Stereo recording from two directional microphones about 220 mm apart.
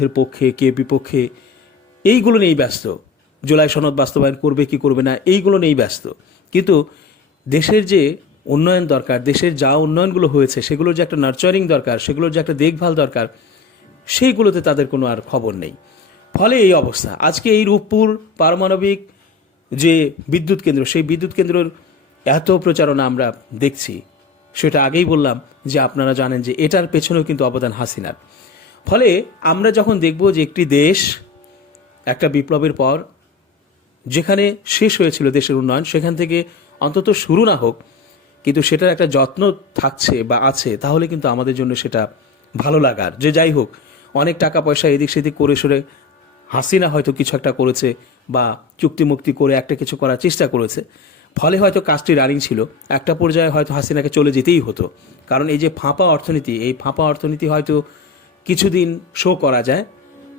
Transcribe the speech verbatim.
পক্ষে কে বিপক্ষে এইগুলো নিয়েই ব্যস্ত, জুলাই সনদ বাস্তবায়ন করবে কি করবে না এইগুলো নিয়েই ব্যস্ত। কিন্তু দেশের যে উন্নয়ন দরকার, দেশের যা উন্নয়নগুলো হয়েছে সেগুলোর যে একটা নার্চারিং দরকার, সেগুলোর যে একটা দেখভাল দরকার, সেইগুলোতে তাদের কোনো আর খবর নেই। ফলে এই অবস্থা। আজকে এই রূপপুর পারমাণবিক যে বিদ্যুৎ কেন্দ্র, সেই বিদ্যুৎ কেন্দ্রের এত প্রচারণা আমরা দেখছি, সেটা আগেই বললাম যে আপনারা জানেন যে এটার পেছনেও কিন্তু অবদান হাসিনার। ফলে আমরা যখন দেখব যে একটি দেশ একটা বিপ্লবের পর যেখানে শেষ হয়েছিল দেশের উন্নয়ন, সেখান থেকে অন্তত শুরু না হোক কিন্তু সেটার একটা যত্ন থাকছে বা আছে, তাহলে কিন্তু আমাদের জন্য সেটা ভালো লাগার। যে যাই হোক, অনেক টাকা পয়সা এদিক সেদিক করে সরে হাসিনা হয়তো কিছু একটা করেছে বা চুক্তি মুক্তি করে একটা কিছু করার চেষ্টা করেছে, ফলে হয়তো কাজটি রানিং ছিল। একটা পর্যায়ে হয়তো হাসিনাকে চলে যেতেই হতো, কারণ এই যে ফাঁপা অর্থনীতি, এই ফাঁপা অর্থনীতি হয়তো কিছুদিন শো করা যায়,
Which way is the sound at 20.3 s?
45° left (ahead or behind).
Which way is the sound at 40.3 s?
45° left (ahead or behind).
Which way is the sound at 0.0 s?
45° left (ahead or behind).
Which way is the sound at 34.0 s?
45° left (ahead or behind).